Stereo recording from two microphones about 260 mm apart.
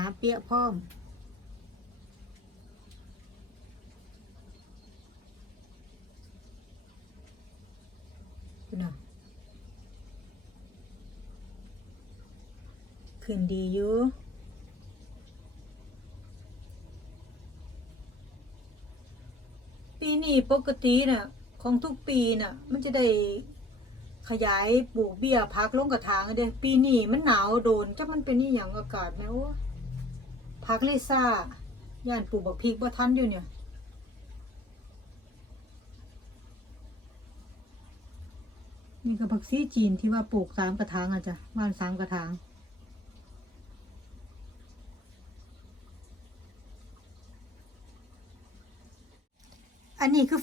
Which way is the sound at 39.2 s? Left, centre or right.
Centre.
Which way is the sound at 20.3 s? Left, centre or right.
Centre.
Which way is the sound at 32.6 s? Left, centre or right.
Centre.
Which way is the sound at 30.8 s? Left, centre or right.
Centre.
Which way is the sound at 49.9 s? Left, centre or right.
Centre.